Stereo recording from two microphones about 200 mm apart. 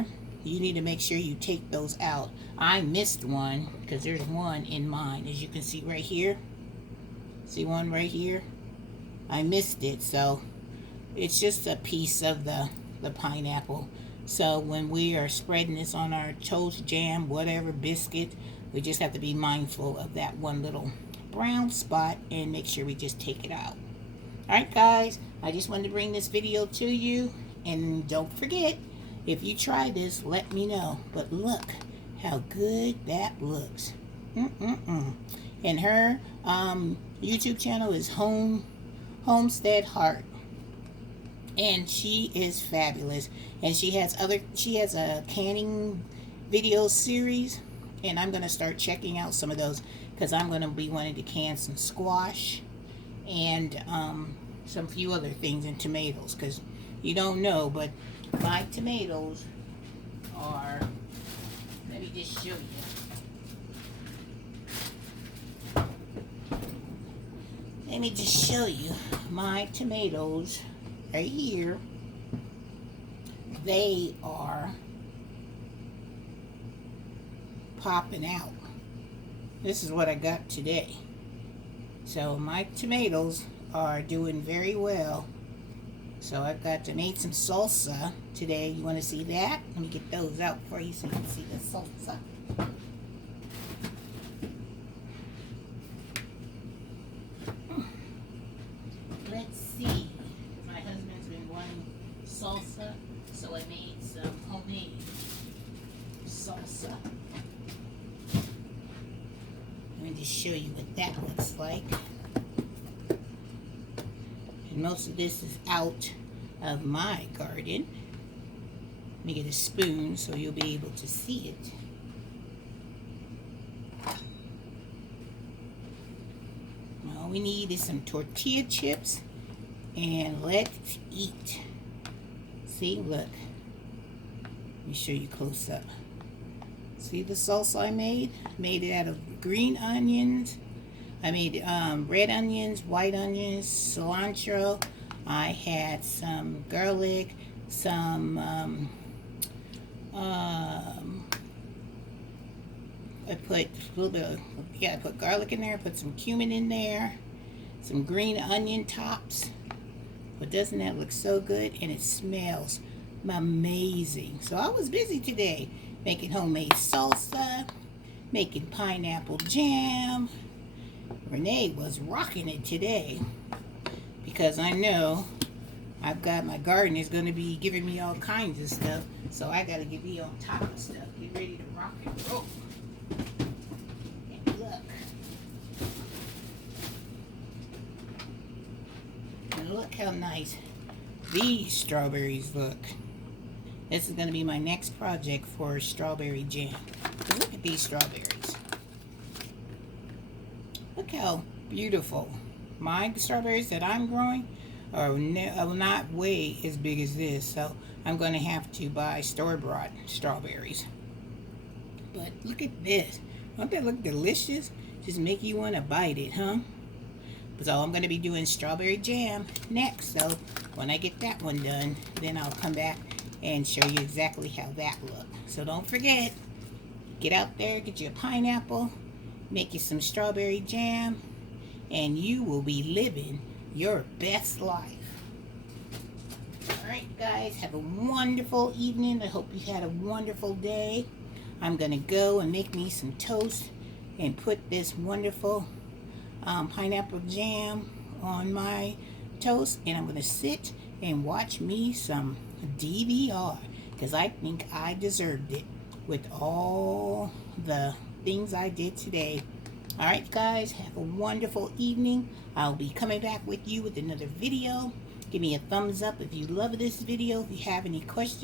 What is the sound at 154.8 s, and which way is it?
Speech, 25° right (ahead or behind).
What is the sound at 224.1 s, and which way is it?
Speech, 25° right (ahead or behind).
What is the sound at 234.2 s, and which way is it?
Speech, 30° right (ahead or behind).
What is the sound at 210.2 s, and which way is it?
Speech, 25° right (ahead or behind).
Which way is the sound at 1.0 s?
15° left (ahead or behind).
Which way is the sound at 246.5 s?
25° right (ahead or behind).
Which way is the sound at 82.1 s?
25° right (ahead or behind).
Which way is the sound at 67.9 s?
30° right (ahead or behind).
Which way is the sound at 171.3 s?
25° right (ahead or behind).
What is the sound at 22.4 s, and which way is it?
Speech, 25° right (ahead or behind).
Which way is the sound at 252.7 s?
15° left (ahead or behind).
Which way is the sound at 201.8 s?
25° right (ahead or behind).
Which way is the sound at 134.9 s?
25° right (ahead or behind).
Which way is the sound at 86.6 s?
20° right (ahead or behind).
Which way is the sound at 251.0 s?
25° right (ahead or behind).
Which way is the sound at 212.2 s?
30° right (ahead or behind).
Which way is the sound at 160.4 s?
25° right (ahead or behind).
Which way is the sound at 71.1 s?
20° right (ahead or behind).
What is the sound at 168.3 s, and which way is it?
A woman's voice, 25° right (ahead or behind).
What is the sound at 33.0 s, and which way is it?
Speech, 25° right (ahead or behind).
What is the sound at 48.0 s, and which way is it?
Speech, 25° right (ahead or behind).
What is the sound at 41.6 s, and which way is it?
Speech, 25° right (ahead or behind).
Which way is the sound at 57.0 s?
25° right (ahead or behind).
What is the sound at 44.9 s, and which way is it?
Speech, 25° right (ahead or behind).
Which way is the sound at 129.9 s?
25° right (ahead or behind).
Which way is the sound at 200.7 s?
25° right (ahead or behind).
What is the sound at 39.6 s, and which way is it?
Speech, 25° right (ahead or behind).